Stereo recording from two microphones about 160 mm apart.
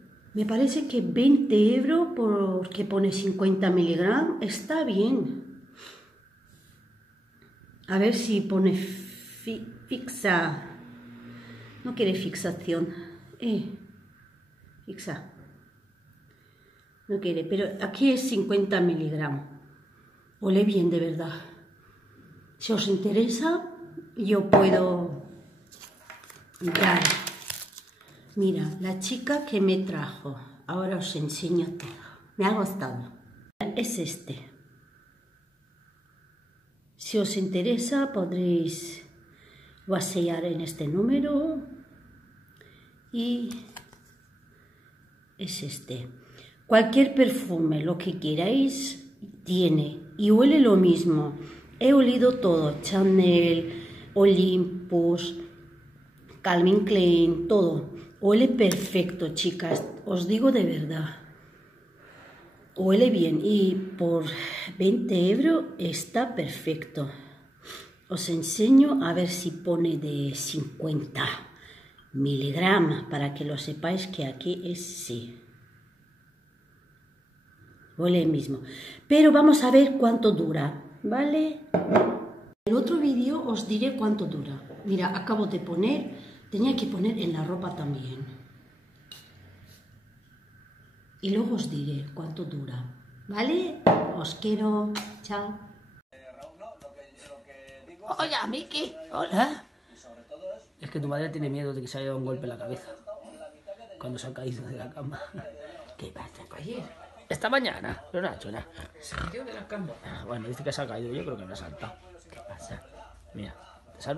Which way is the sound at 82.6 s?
Centre (ahead or behind).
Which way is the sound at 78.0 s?
Centre (ahead or behind).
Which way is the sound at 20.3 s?
Centre (ahead or behind).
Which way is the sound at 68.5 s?
Centre (ahead or behind).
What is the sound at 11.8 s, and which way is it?
A woman's voice, centre (ahead or behind).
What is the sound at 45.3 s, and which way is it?
Speech, 5° left (ahead or behind).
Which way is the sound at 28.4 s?
10° right (ahead or behind).